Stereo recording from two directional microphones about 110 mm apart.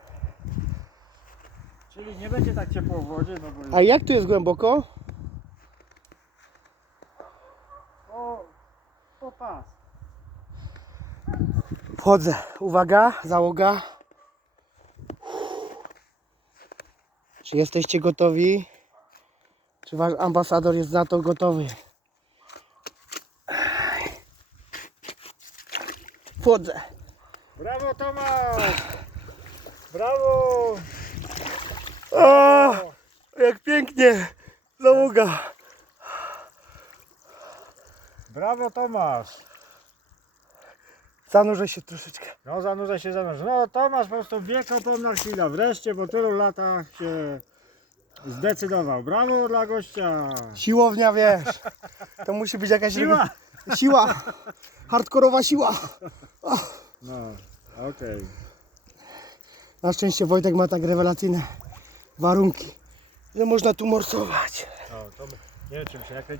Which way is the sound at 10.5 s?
40° right (ahead or behind).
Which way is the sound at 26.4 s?
40° right (ahead or behind).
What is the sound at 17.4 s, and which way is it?
Speech, 65° right (ahead or behind).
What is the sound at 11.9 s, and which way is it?
Speech, 30° right (ahead or behind).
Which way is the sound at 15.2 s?
45° right (ahead or behind).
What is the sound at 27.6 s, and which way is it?
Speech, 50° left (ahead or behind).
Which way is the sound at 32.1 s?
30° right (ahead or behind).